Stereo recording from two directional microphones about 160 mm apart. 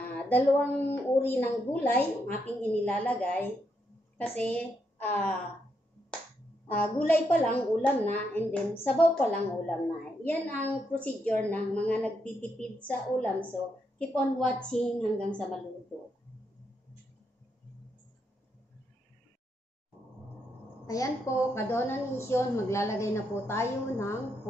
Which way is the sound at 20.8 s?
20° left (ahead or behind).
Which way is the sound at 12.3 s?
10° left (ahead or behind).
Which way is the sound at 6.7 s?
10° left (ahead or behind).